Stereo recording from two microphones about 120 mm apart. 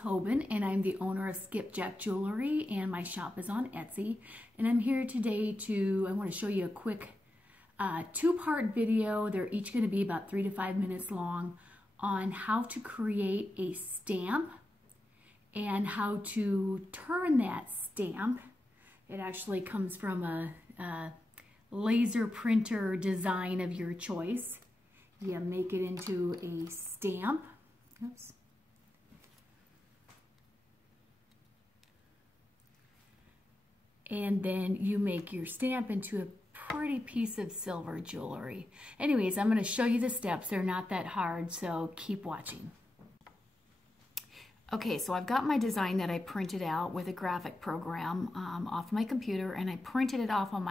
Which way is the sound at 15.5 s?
10° right (ahead or behind).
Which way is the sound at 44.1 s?
Centre (ahead or behind).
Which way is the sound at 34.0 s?
15° right (ahead or behind).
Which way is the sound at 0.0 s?
10° right (ahead or behind).